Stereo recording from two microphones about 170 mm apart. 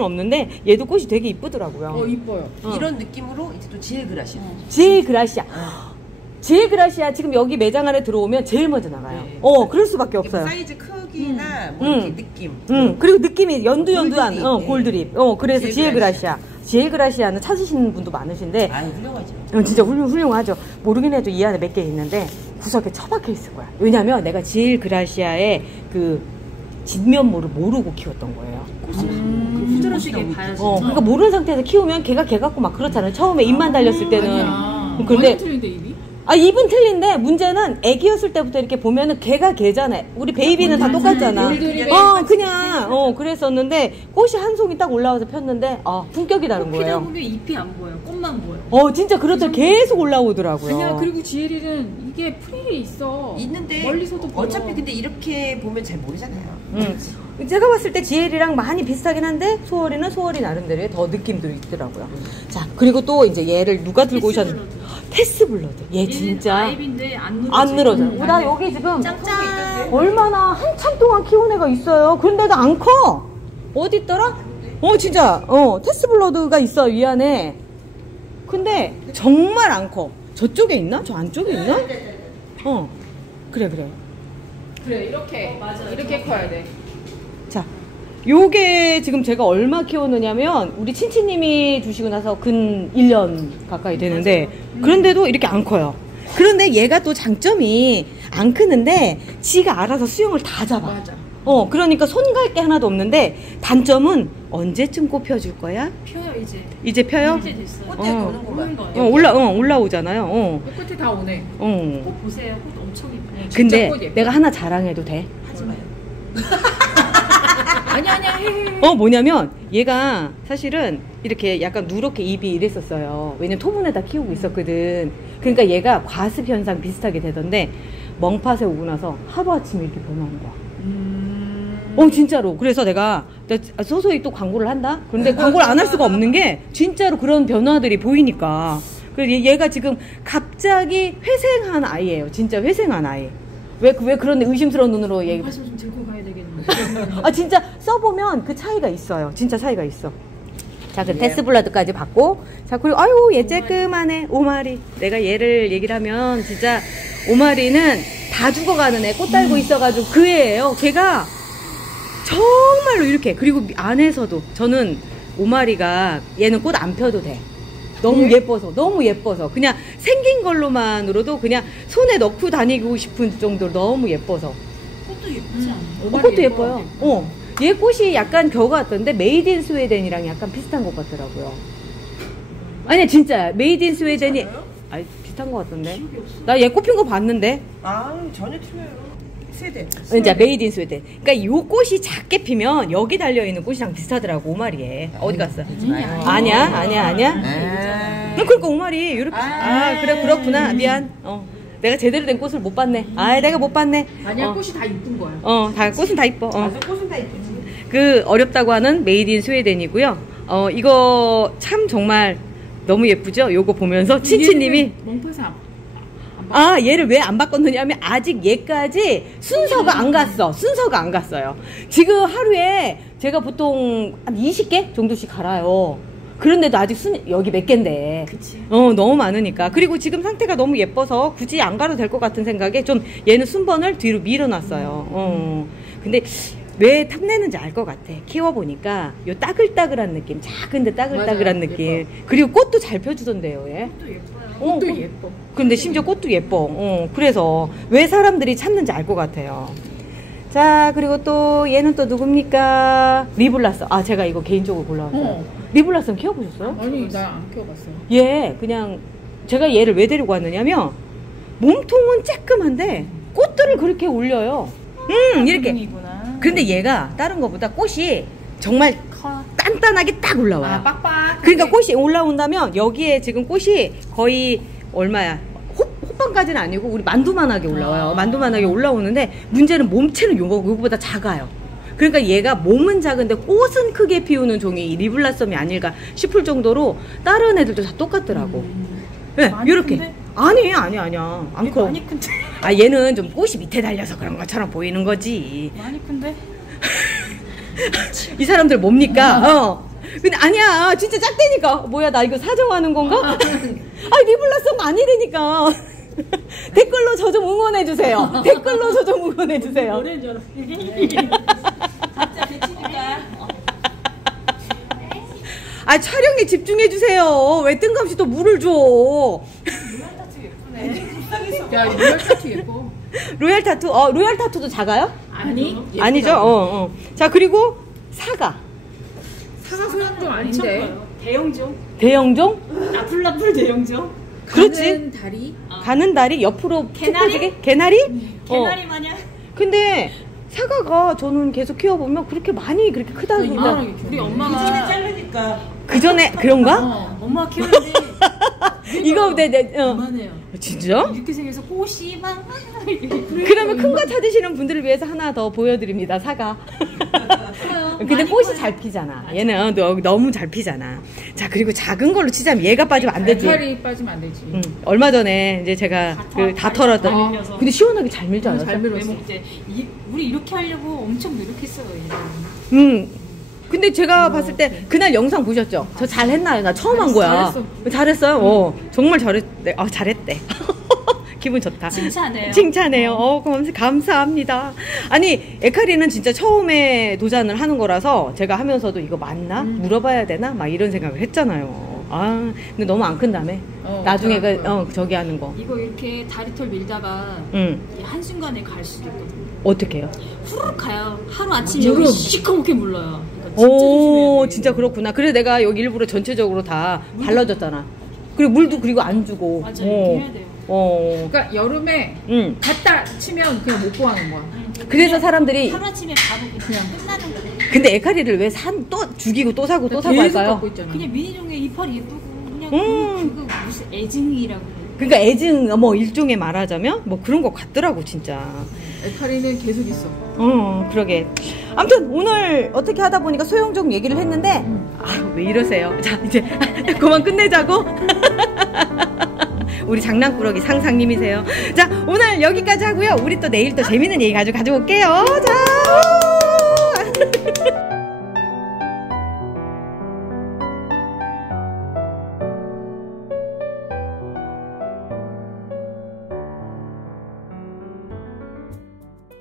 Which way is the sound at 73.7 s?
25° right (ahead or behind).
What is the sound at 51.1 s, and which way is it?
Speech, 50° left (ahead or behind).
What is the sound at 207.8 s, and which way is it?
Speech, 10° right (ahead or behind).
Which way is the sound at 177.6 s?
5° left (ahead or behind).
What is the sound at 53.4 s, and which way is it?
A woman's voice, 25° right (ahead or behind).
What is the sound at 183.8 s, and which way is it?
A woman's voice, 5° right (ahead or behind).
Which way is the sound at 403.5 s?
10° left (ahead or behind).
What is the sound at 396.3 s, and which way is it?
A woman's voice, 25° left (ahead or behind).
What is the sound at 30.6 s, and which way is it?
A woman's voice, 10° right (ahead or behind).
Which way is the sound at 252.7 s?
10° right (ahead or behind).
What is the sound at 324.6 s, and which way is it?
A woman's voice, centre (ahead or behind).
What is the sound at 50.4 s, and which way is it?
A woman's voice, 20° right (ahead or behind).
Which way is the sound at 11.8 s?
10° right (ahead or behind).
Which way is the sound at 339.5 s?
Centre (ahead or behind).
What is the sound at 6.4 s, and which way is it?
A woman's voice, 5° right (ahead or behind).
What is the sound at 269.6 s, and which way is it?
A woman's voice, 10° right (ahead or behind).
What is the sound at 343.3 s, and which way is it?
A woman's voice, 25° left (ahead or behind).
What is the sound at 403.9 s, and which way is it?
A woman's voice, 5° right (ahead or behind).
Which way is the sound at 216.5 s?
10° right (ahead or behind).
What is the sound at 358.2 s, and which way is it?
A woman's voice, 5° left (ahead or behind).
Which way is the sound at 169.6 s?
5° right (ahead or behind).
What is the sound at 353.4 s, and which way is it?
A woman's voice, centre (ahead or behind).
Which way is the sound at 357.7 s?
55° left (ahead or behind).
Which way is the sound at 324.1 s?
15° left (ahead or behind).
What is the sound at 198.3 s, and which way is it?
A woman's voice, 5° right (ahead or behind).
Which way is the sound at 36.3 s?
Centre (ahead or behind).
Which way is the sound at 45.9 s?
Centre (ahead or behind).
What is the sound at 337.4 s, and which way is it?
A woman's voice, 5° right (ahead or behind).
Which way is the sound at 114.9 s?
5° left (ahead or behind).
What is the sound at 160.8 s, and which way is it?
A woman's voice, 5° right (ahead or behind).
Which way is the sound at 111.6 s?
Centre (ahead or behind).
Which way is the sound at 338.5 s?
30° left (ahead or behind).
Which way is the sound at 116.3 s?
20° left (ahead or behind).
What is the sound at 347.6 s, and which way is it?
Chuckle, centre (ahead or behind).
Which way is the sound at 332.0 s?
Centre (ahead or behind).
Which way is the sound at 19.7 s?
10° right (ahead or behind).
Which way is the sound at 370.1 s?
30° left (ahead or behind).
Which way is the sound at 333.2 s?
40° left (ahead or behind).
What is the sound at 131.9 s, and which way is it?
Speech, 5° left (ahead or behind).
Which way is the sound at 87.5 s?
15° right (ahead or behind).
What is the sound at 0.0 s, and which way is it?
A woman's voice, 5° right (ahead or behind).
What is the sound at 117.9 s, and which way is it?
Speech, 60° left (ahead or behind).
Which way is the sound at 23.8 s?
15° right (ahead or behind).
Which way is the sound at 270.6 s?
50° left (ahead or behind).